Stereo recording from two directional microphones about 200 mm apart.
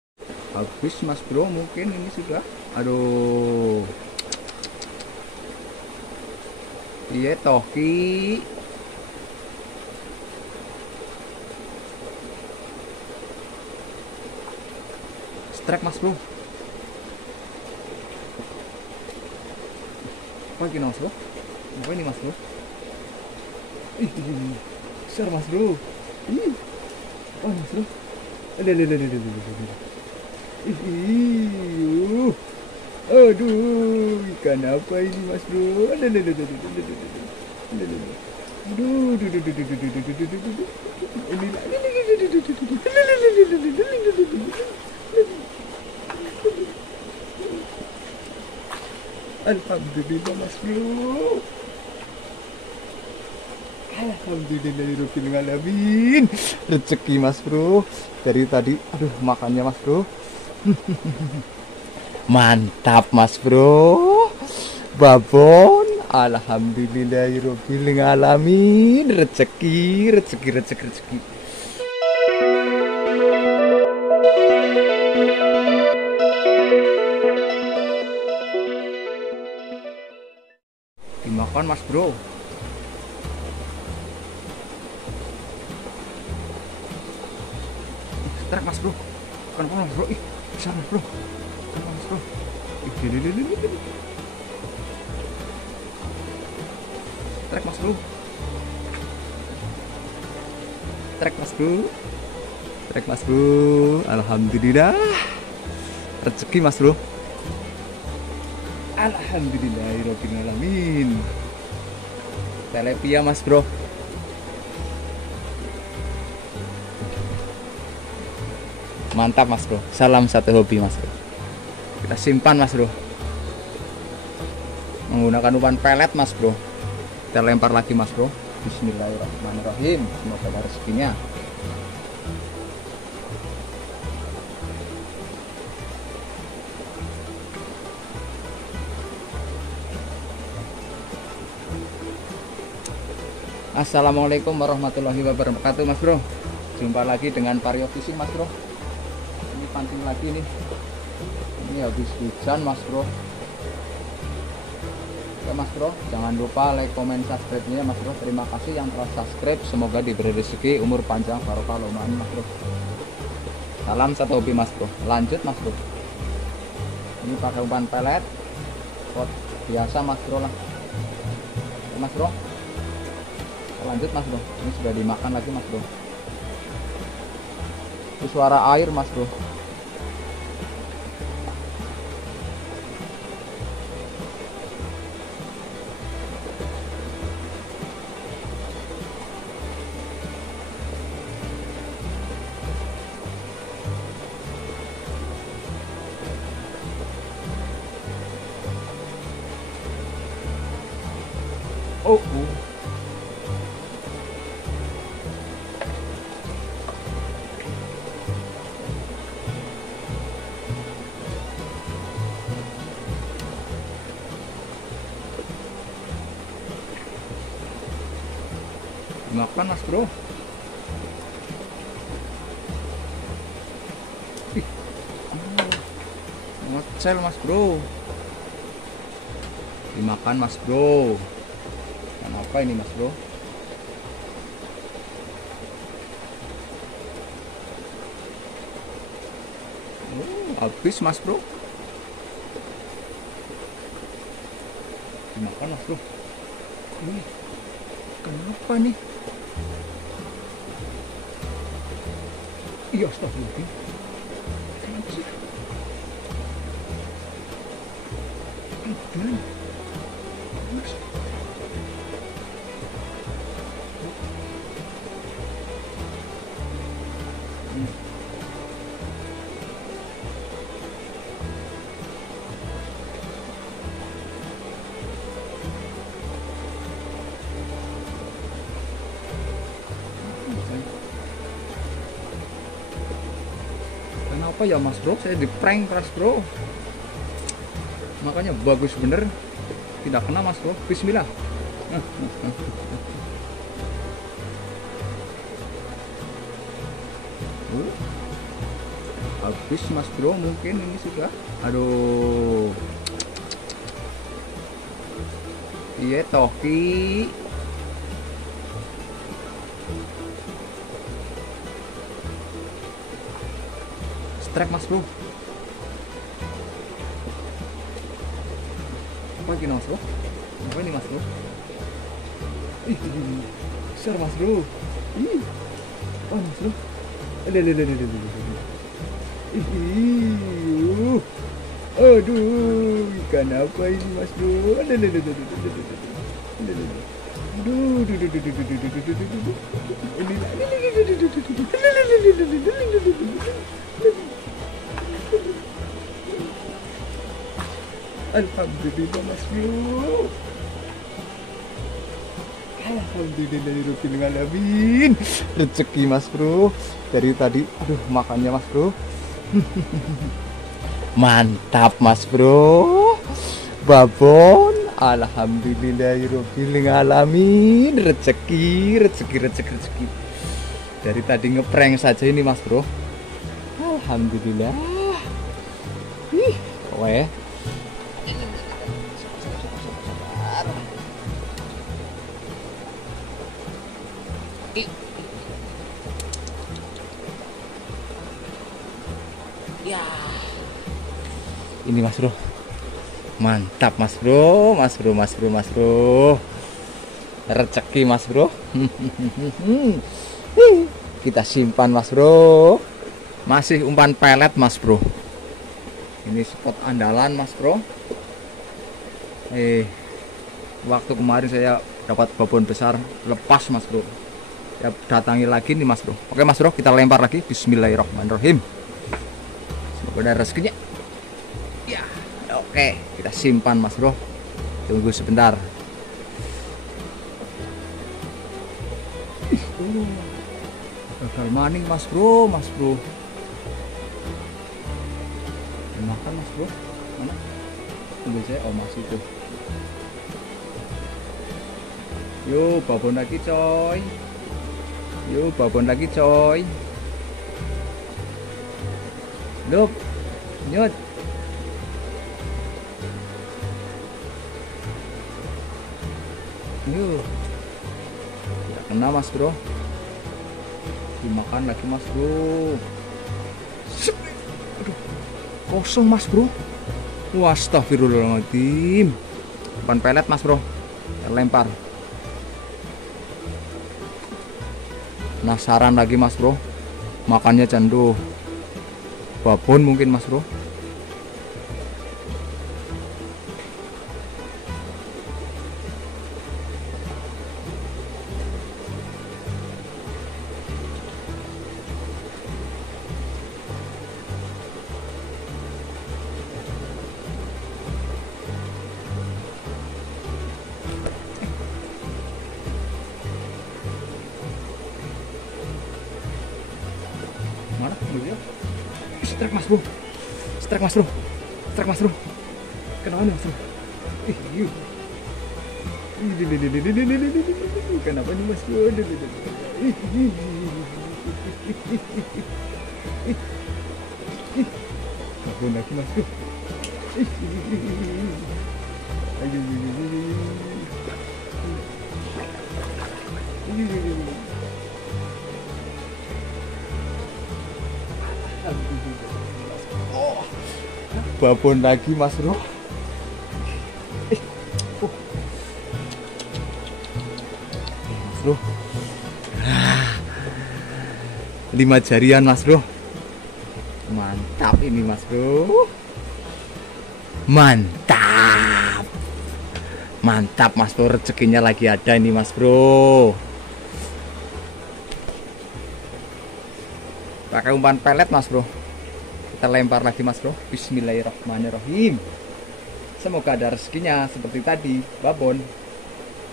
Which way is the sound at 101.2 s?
45° left (ahead or behind).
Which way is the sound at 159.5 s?
30° left (ahead or behind).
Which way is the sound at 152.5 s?
25° left (ahead or behind).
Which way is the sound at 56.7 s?
20° left (ahead or behind).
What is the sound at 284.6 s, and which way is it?
Speech, 60° left (ahead or behind).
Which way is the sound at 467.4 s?
50° left (ahead or behind).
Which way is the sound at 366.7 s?
20° left (ahead or behind).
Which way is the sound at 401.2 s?
20° left (ahead or behind).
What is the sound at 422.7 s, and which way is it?
Speech, 45° left (ahead or behind).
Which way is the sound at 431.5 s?
60° left (ahead or behind).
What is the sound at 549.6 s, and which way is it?
Gasp, 60° left (ahead or behind).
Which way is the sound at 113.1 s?
50° left (ahead or behind).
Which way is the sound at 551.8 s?
55° left (ahead or behind).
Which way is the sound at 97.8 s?
55° left (ahead or behind).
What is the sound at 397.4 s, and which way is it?
Speech, 30° left (ahead or behind).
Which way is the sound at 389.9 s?
25° left (ahead or behind).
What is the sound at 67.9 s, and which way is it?
Speech, 20° left (ahead or behind).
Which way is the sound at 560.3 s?
55° left (ahead or behind).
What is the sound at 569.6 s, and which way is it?
Speech, 55° left (ahead or behind).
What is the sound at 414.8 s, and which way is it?
Speech, 60° left (ahead or behind).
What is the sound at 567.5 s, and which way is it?
Speech, 50° left (ahead or behind).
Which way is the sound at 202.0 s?
30° left (ahead or behind).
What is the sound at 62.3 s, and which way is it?
Speech, 35° left (ahead or behind).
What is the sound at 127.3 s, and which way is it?
A man's voice, 55° left (ahead or behind).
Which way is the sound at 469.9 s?
60° left (ahead or behind).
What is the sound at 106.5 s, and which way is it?
Speech, 60° left (ahead or behind).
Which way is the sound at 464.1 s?
55° left (ahead or behind).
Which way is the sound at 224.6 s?
45° left (ahead or behind).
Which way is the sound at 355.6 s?
20° left (ahead or behind).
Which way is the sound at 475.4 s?
45° left (ahead or behind).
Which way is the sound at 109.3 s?
45° left (ahead or behind).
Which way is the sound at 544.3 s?
35° left (ahead or behind).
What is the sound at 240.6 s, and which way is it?
Speech, 65° left (ahead or behind).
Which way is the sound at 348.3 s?
60° left (ahead or behind).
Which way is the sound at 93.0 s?
60° left (ahead or behind).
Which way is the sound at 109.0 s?
50° left (ahead or behind).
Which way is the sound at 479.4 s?
55° left (ahead or behind).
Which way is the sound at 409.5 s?
55° left (ahead or behind).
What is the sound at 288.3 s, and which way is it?
Speech, 60° left (ahead or behind).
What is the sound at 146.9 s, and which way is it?
Speech, 35° left (ahead or behind).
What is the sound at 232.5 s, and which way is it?
Speech, 45° left (ahead or behind).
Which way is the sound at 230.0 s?
60° left (ahead or behind).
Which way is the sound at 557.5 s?
60° left (ahead or behind).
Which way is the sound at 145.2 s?
55° left (ahead or behind).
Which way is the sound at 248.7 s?
60° left (ahead or behind).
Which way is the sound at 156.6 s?
25° left (ahead or behind).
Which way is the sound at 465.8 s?
60° left (ahead or behind).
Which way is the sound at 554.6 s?
45° left (ahead or behind).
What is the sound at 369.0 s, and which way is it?
Speech, 50° left (ahead or behind).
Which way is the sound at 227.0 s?
60° left (ahead or behind).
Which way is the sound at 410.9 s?
60° left (ahead or behind).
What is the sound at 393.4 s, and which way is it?
Speech, 45° left (ahead or behind).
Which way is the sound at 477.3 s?
50° left (ahead or behind).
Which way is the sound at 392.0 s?
30° left (ahead or behind).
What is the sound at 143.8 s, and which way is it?
Speech, 35° left (ahead or behind).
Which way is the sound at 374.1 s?
35° left (ahead or behind).